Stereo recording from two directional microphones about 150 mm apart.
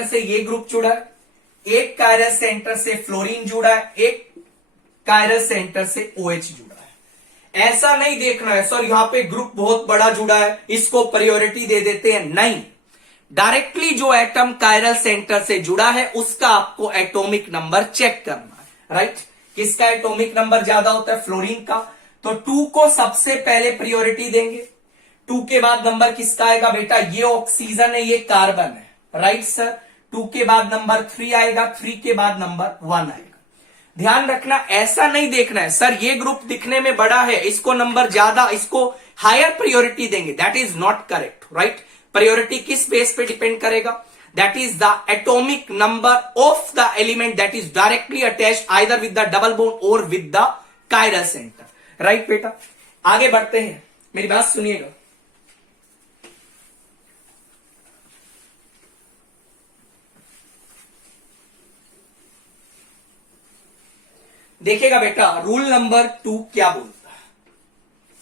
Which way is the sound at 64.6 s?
50° left (ahead or behind).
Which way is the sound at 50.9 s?
Centre (ahead or behind).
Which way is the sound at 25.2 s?
50° left (ahead or behind).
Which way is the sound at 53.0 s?
40° left (ahead or behind).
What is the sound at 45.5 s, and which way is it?
Speech, centre (ahead or behind).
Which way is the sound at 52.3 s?
15° left (ahead or behind).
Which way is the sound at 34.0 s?
10° left (ahead or behind).